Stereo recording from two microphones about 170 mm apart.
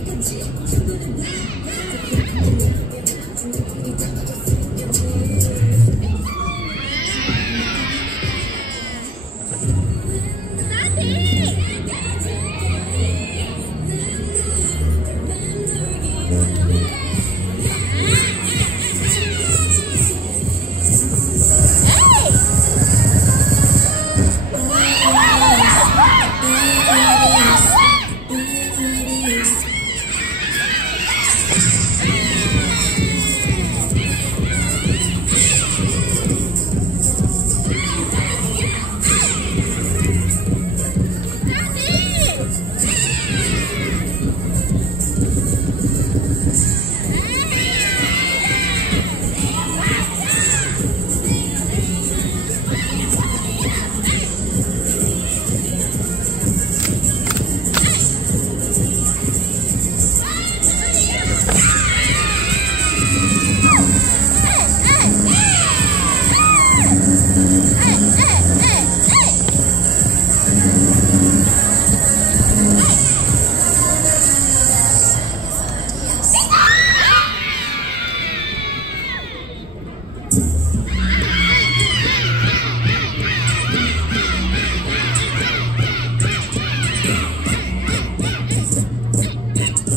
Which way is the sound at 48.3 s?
70° right (ahead or behind).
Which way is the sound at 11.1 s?
30° right (ahead or behind).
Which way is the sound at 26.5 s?
55° right (ahead or behind).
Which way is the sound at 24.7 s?
55° right (ahead or behind).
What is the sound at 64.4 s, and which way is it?
Music, 65° right (ahead or behind).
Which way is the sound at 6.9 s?
60° right (ahead or behind).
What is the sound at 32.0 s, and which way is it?
Music, 60° right (ahead or behind).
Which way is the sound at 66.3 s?
70° right (ahead or behind).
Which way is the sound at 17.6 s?
70° right (ahead or behind).